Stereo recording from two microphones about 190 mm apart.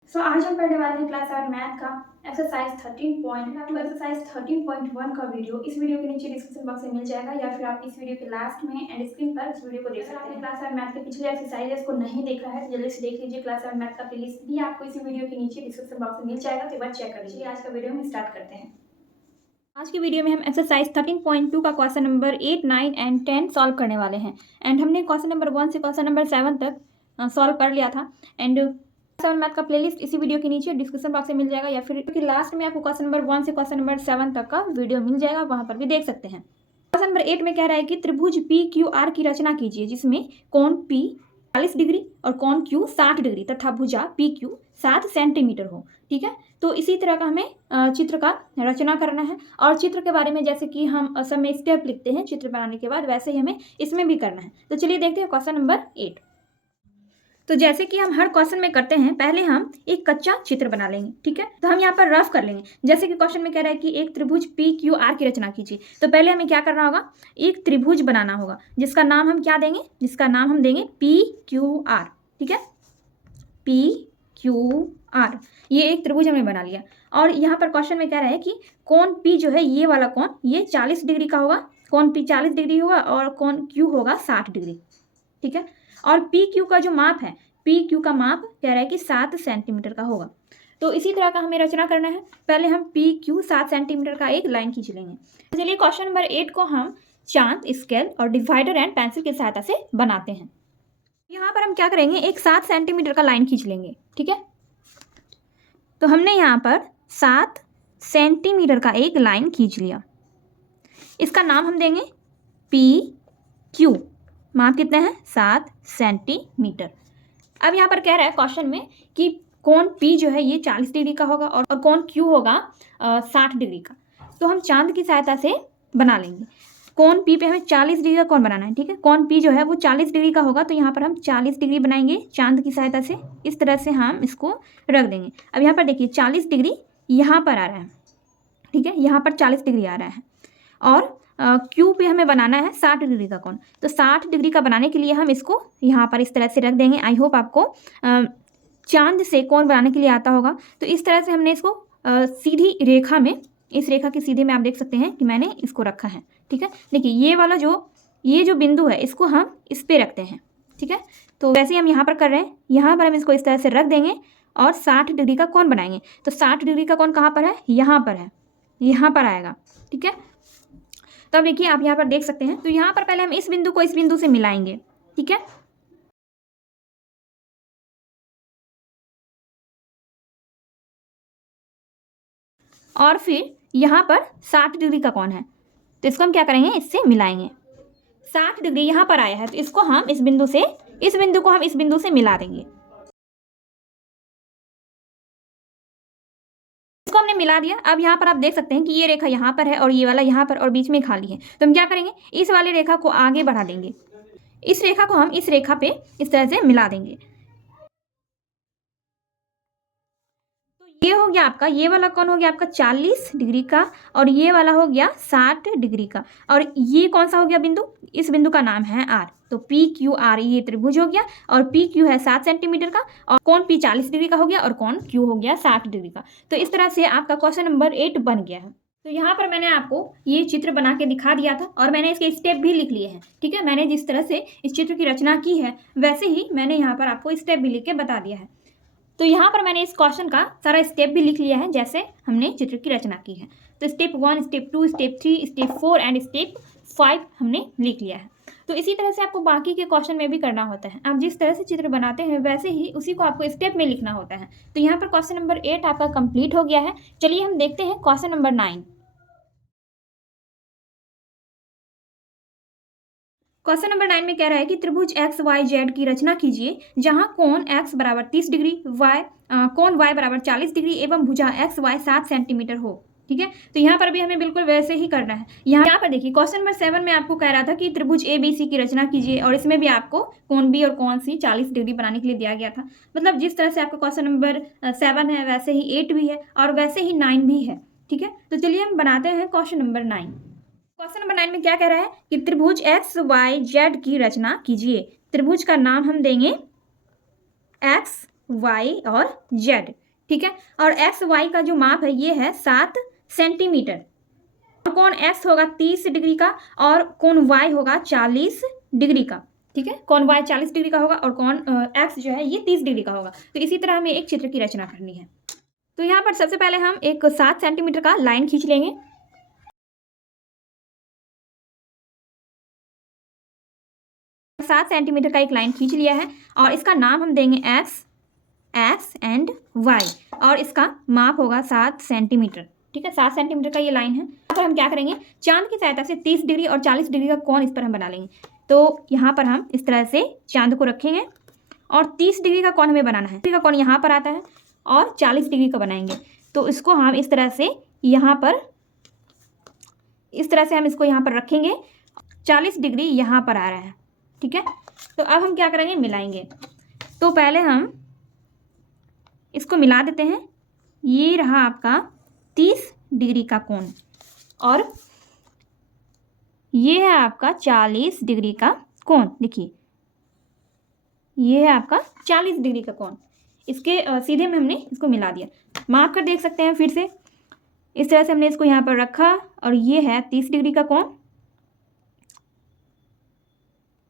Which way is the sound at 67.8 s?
65° right (ahead or behind).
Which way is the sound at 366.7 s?
40° right (ahead or behind).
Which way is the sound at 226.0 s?
35° right (ahead or behind).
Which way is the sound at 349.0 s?
5° right (ahead or behind).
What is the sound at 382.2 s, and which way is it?
Chewing, 45° right (ahead or behind).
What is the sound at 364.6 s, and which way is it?
A woman's voice, 30° right (ahead or behind).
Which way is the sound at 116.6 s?
45° right (ahead or behind).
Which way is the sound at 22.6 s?
35° right (ahead or behind).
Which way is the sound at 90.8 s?
30° right (ahead or behind).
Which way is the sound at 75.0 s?
65° right (ahead or behind).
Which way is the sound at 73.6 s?
65° right (ahead or behind).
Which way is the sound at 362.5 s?
60° right (ahead or behind).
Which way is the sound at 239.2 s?
30° right (ahead or behind).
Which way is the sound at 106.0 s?
60° right (ahead or behind).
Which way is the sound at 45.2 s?
30° right (ahead or behind).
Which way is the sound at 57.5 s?
50° right (ahead or behind).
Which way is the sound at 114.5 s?
60° right (ahead or behind).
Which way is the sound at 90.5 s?
45° right (ahead or behind).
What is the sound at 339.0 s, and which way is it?
A woman's voice, 50° right (ahead or behind).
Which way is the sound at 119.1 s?
50° right (ahead or behind).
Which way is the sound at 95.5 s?
35° right (ahead or behind).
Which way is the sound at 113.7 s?
60° right (ahead or behind).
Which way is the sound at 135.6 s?
60° right (ahead or behind).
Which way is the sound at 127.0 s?
60° right (ahead or behind).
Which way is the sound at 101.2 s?
50° right (ahead or behind).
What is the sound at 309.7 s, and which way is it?
A woman's voice, 40° right (ahead or behind).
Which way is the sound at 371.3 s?
45° right (ahead or behind).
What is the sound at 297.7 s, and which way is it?
Speech, 60° right (ahead or behind).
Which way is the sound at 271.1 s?
50° right (ahead or behind).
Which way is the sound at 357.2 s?
55° right (ahead or behind).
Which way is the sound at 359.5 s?
55° right (ahead or behind).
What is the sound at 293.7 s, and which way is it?
Speech, 60° right (ahead or behind).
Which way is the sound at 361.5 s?
55° right (ahead or behind).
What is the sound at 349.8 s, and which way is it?
A woman's voice, 35° right (ahead or behind).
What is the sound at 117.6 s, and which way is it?
A woman's voice, 55° right (ahead or behind).